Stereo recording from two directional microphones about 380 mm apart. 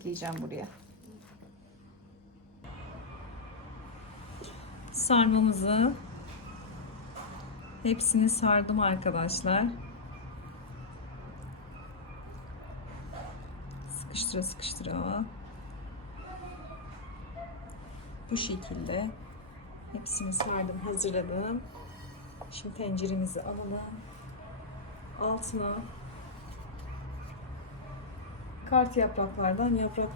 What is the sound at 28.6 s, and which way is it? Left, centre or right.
A woman's voice, centre.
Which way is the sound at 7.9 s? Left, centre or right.
Centre.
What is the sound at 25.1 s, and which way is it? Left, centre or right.
A woman's voice, centre.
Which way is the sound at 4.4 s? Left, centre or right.
Centre.